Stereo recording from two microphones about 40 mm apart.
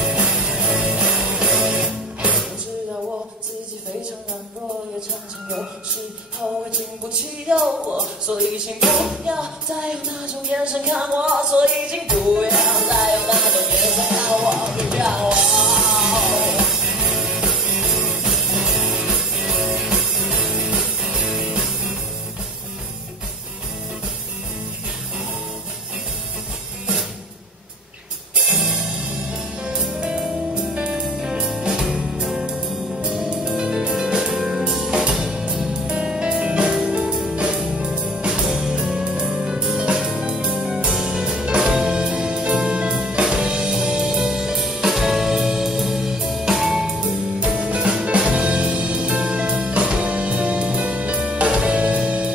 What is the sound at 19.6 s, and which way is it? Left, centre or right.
Music, centre.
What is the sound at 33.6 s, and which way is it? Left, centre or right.
Music, right.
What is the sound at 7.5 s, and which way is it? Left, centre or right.
Music, right.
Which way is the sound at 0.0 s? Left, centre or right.
Right.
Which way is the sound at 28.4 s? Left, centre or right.
Centre.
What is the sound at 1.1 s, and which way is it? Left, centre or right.
Music, centre.